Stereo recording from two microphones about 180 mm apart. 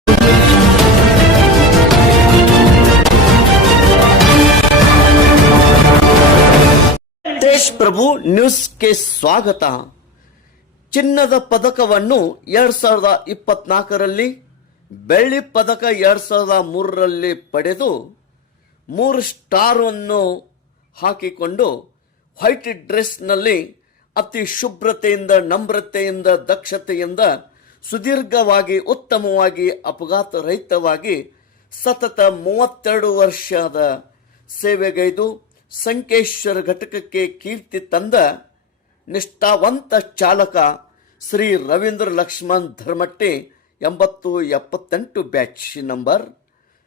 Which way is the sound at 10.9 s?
50° left (ahead or behind).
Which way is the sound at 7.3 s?
35° left (ahead or behind).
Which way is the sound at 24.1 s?
50° left (ahead or behind).